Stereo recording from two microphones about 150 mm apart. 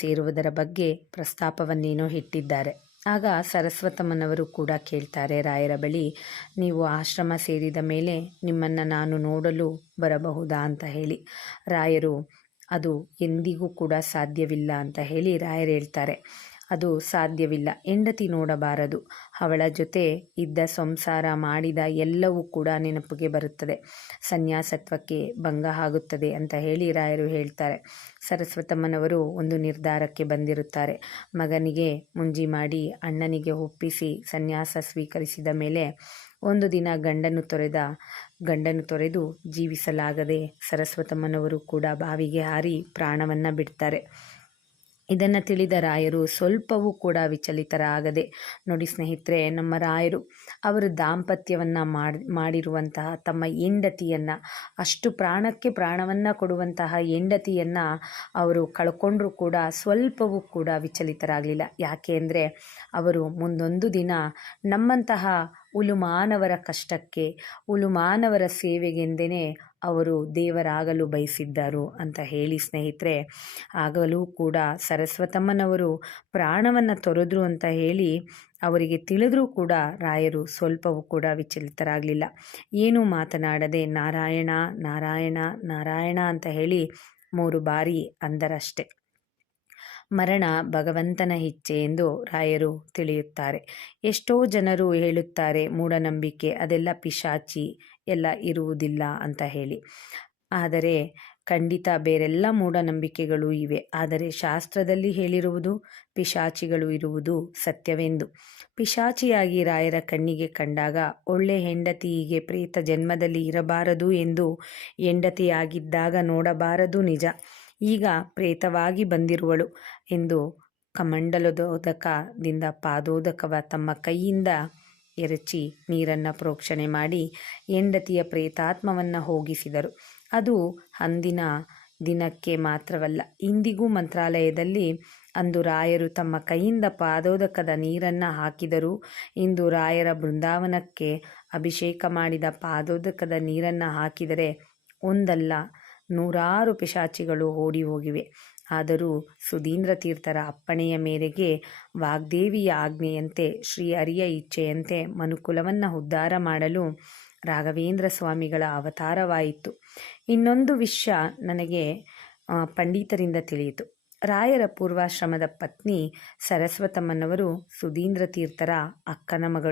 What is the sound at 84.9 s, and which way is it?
Speech, 40° left (ahead or behind).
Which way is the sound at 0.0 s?
40° left (ahead or behind).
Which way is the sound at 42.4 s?
40° left (ahead or behind).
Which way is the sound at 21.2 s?
40° left (ahead or behind).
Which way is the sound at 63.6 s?
30° left (ahead or behind).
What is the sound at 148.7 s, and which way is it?
Speech, 35° left (ahead or behind).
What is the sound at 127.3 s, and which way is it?
Speech, 35° left (ahead or behind).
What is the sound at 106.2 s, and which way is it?
A woman's voice, 40° left (ahead or behind).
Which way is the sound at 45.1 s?
40° left (ahead or behind).